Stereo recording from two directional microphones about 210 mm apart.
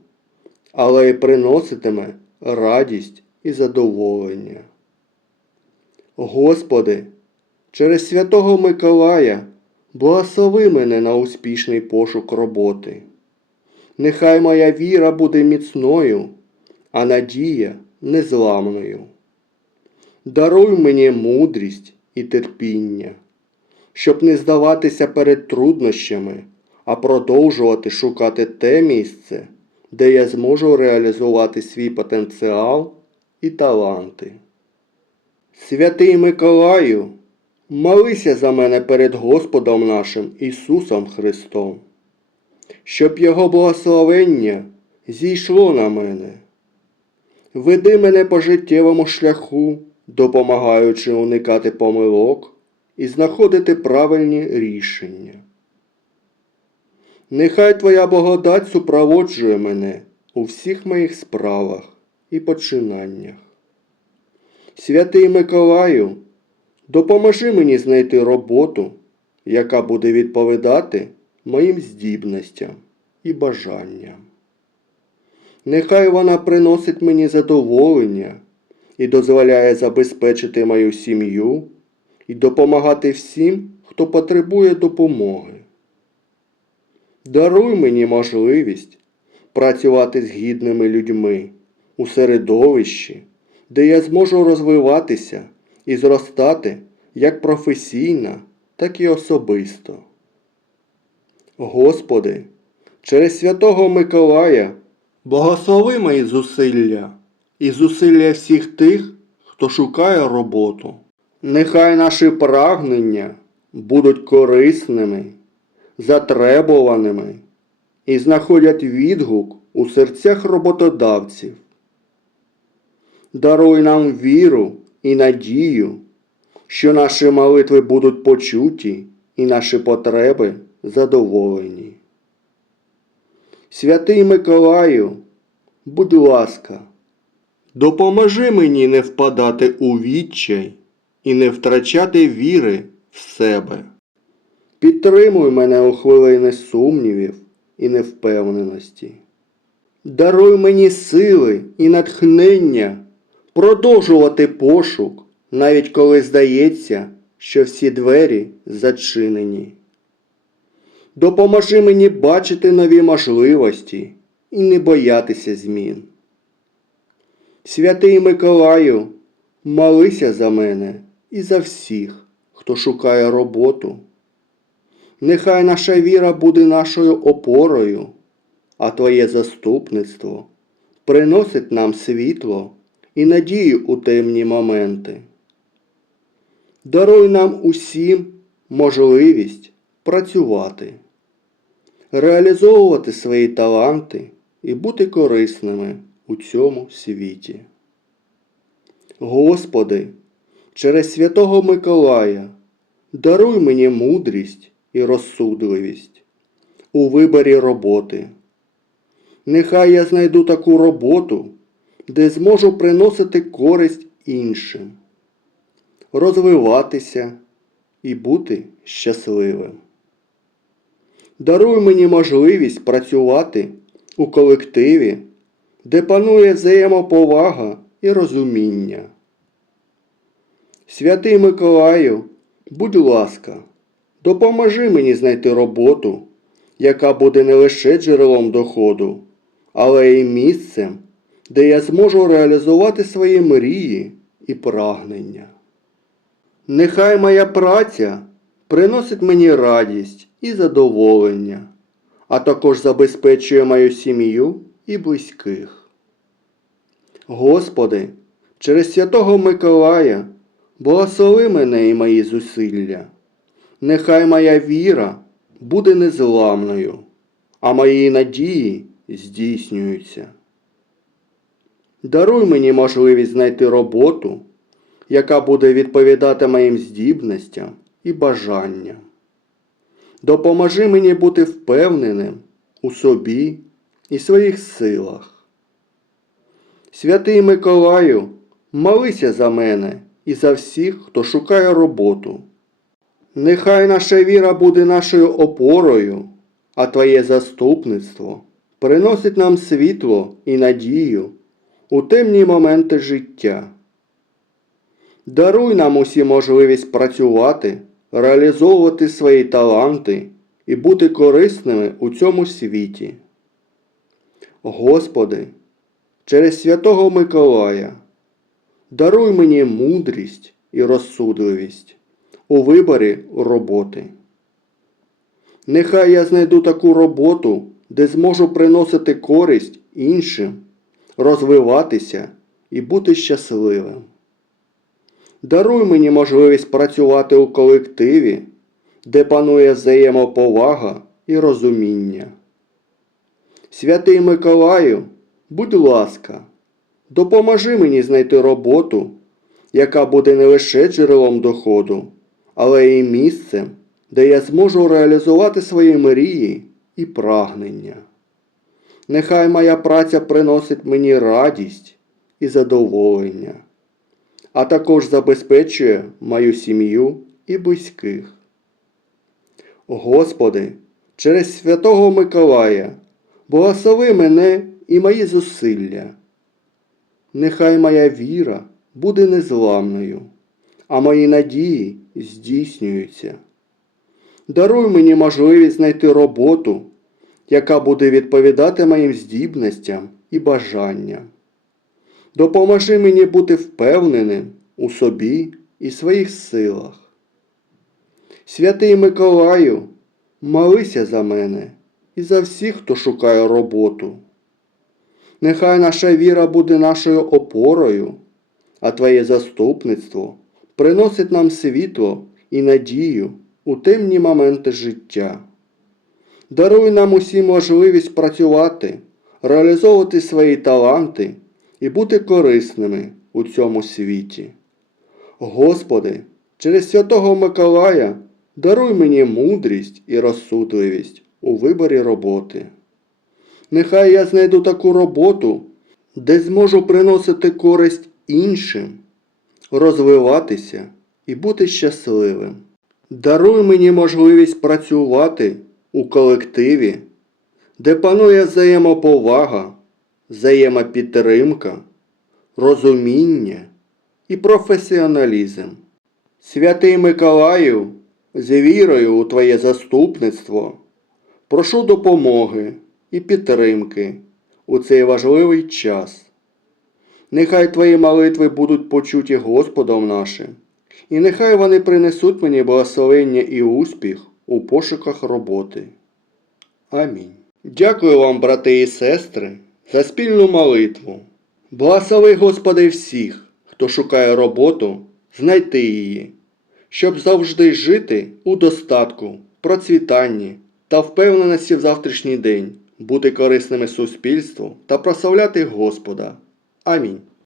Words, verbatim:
але й приноситиме радість і задоволення. Господи, через Святого Миколая благослови мене на успішний пошук роботи. Нехай моя віра буде міцною, а надія незламною. Даруй мені мудрість і терпіння, щоб не здаватися перед труднощами, а продовжувати шукати те місце, де я зможу реалізувати свій потенціал і таланти. Святий Миколаю, молися за мене перед Господом нашим Ісусом Христом, щоб Його благословення зійшло на мене. Веди мене по життєвому шляху, допомагаючи уникати помилок і знаходити правильні рішення. Нехай Твоя благодать супроводжує мене у всіх моїх справах і починаннях. Святий Миколаю, допоможи мені знайти роботу, яка буде відповідати моїм здібностям і бажанням. Нехай вона приносить мені задоволення і дозволяє забезпечити мою сім'ю і допомагати всім, хто потребує допомоги. Даруй мені можливість працювати з гідними людьми у середовищі, де я зможу розвиватися і зростати як професійно, так і особисто. Господи, через Святого Миколая благослови мої зусилля і зусилля всіх тих, хто шукає роботу. Нехай наші прагнення будуть корисними, затребуваними і знаходять відгук у серцях роботодавців. Даруй нам віру і надію, що наші молитви будуть почуті і наші потреби задоволені. Святий Миколаю, будь ласка, допоможи мені не впадати у відчай і не втрачати віри в себе. Підтримуй мене у хвилини сумнівів і невпевненості. Даруй мені сили і натхнення продовжувати пошук, навіть коли здається, що всі двері зачинені. Допоможи мені бачити нові можливості і не боятися змін. Святий Миколаю, молися за мене і за всіх, хто шукає роботу. Нехай наша віра буде нашою опорою, а Твоє заступництво приносить нам світло і надію у темні моменти. Даруй нам усім можливість працювати, реалізовувати свої таланти і бути корисними у цьому світі. Господи, через Святого Миколая даруй мені мудрість і розсудливість у виборі роботи. Нехай я знайду таку роботу, де зможу приносити користь іншим, розвиватися і бути щасливим. Даруй мені можливість працювати у колективі, де панує взаємоповага і розуміння. Святий Миколаю, будь ласка, допоможи мені знайти роботу, яка буде не лише джерелом доходу, але й місцем, де я зможу реалізувати свої мрії і прагнення. Нехай моя праця приносить мені радість і задоволення, а також забезпечує мою сім'ю і близьких. Господи, через Святого Миколая благослови мене і мої зусилля. Нехай моя віра буде незламною, а мої надії здійснюються. Даруй мені можливість знайти роботу, яка буде відповідати моїм здібностям і бажанням. Допоможи мені бути впевненим у собі і своїх силах. Святий Миколаю, молися за мене і за всіх, хто шукає роботу. Нехай наша віра буде нашою опорою, а Твоє заступництво приносить нам світло і надію у темні моменти життя. Даруй нам усі можливість працювати, реалізовувати свої таланти і бути корисними у цьому світі. Господи, через Святого Миколая даруй мені мудрість і розсудливість у виборі роботи. Нехай я знайду таку роботу, де зможу приносити користь іншим, розвиватися і бути щасливим. Даруй мені можливість працювати у колективі, де панує взаємоповага і розуміння. Святий Миколаю, будь ласка, допоможи мені знайти роботу, яка буде не лише джерелом доходу, але й місцем, де я зможу реалізувати свої мрії і прагнення. Нехай моя праця приносить мені радість і задоволення, а також забезпечує мою сім'ю і близьких. Господи, через Святого Миколая благослови мене і мої зусилля. Нехай моя віра буде незламною, а мої надії здійснюються. Даруй мені можливість знайти роботу, яка буде відповідати моїм здібностям і бажанням. Допоможи мені бути впевненим у собі і своїх силах. Святий Миколаю, молися за мене і за всіх, хто шукає роботу. Нехай наша віра буде нашою опорою, а Твоє заступництво приносить нам світло і надію у темні моменти життя. Даруй нам усі можливість працювати, реалізовувати свої таланти і бути корисними у цьому світі. Господи, через Святого Миколая даруй мені мудрість і розсудливість у виборі роботи. Нехай я знайду таку роботу, де зможу приносити користь іншим, розвиватися і бути щасливим. Даруй мені можливість працювати у колективі, де панує взаємоповага, взаємопідтримка, розуміння і професіоналізм. Святий Миколаю, з вірою у Твоє заступництво, прошу допомоги і підтримки у цей важливий час. Нехай Твої молитви будуть почуті Господом нашим, і нехай вони принесуть мені благословення і успіх у пошуках роботи. Амінь. Дякую вам, брати і сестри, за спільну молитву. Благослови, Господи, всіх, хто шукає роботу, знайти її, щоб завжди жити у достатку, процвітанні та впевненості в завтрашній день, бути корисними суспільству та прославляти Господа. Амінь.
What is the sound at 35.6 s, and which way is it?
Speech, 45° left (ahead or behind).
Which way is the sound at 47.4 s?
45° left (ahead or behind).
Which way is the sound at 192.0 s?
40° left (ahead or behind).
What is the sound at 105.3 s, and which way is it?
Speech, 35° left (ahead or behind).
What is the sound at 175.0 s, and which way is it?
Speech, 40° left (ahead or behind).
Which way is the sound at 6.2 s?
45° left (ahead or behind).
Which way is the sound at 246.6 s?
40° left (ahead or behind).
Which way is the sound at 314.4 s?
40° left (ahead or behind).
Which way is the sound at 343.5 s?
40° left (ahead or behind).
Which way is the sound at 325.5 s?
35° left (ahead or behind).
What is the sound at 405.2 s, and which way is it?
A man's voice, 40° left (ahead or behind).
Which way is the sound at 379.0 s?
35° left (ahead or behind).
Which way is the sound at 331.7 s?
40° left (ahead or behind).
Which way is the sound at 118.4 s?
40° left (ahead or behind).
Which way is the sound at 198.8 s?
40° left (ahead or behind).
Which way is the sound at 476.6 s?
40° left (ahead or behind).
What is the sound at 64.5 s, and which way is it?
Speech, 40° left (ahead or behind).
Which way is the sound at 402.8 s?
40° left (ahead or behind).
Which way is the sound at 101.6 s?
45° left (ahead or behind).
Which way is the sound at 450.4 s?
40° left (ahead or behind).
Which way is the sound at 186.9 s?
35° left (ahead or behind).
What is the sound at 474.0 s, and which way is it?
Speech, 40° left (ahead or behind).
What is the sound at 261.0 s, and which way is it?
Speech, 40° left (ahead or behind).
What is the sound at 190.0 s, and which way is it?
Speech, 40° left (ahead or behind).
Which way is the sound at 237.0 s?
45° left (ahead or behind).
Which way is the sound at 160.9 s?
40° left (ahead or behind).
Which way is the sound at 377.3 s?
35° left (ahead or behind).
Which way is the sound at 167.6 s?
40° left (ahead or behind).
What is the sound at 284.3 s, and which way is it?
Speech, 40° left (ahead or behind).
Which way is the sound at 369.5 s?
40° left (ahead or behind).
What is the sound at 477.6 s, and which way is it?
Speech, 40° left (ahead or behind).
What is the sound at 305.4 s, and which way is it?
Speech, 40° left (ahead or behind).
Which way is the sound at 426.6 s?
40° left (ahead or behind).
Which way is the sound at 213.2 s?
40° left (ahead or behind).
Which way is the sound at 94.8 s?
45° left (ahead or behind).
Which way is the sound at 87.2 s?
45° left (ahead or behind).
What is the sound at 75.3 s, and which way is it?
Speech, 40° left (ahead or behind).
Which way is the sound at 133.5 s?
40° left (ahead or behind).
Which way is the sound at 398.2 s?
40° left (ahead or behind).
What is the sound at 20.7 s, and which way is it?
Speech, 40° left (ahead or behind).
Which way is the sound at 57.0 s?
40° left (ahead or behind).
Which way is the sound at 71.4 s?
40° left (ahead or behind).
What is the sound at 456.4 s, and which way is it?
A man's voice, 45° left (ahead or behind).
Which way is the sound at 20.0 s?
40° left (ahead or behind).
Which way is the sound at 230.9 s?
40° left (ahead or behind).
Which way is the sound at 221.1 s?
45° left (ahead or behind).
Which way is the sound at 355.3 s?
40° left (ahead or behind).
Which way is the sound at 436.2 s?
45° left (ahead or behind).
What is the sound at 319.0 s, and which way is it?
Speech, 40° left (ahead or behind).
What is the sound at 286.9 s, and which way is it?
Speech, 40° left (ahead or behind).